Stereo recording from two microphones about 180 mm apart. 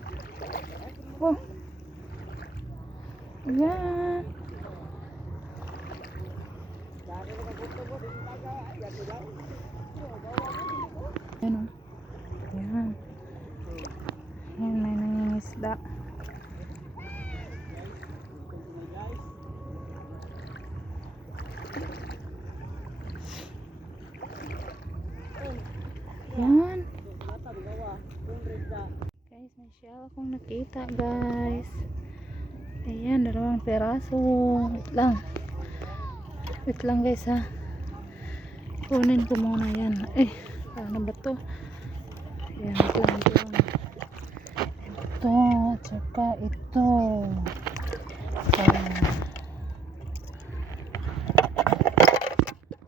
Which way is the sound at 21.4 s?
70° left (ahead or behind).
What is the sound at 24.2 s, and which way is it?
Boat, 65° left (ahead or behind).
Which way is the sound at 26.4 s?
10° right (ahead or behind).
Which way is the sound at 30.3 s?
Centre (ahead or behind).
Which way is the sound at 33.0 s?
Centre (ahead or behind).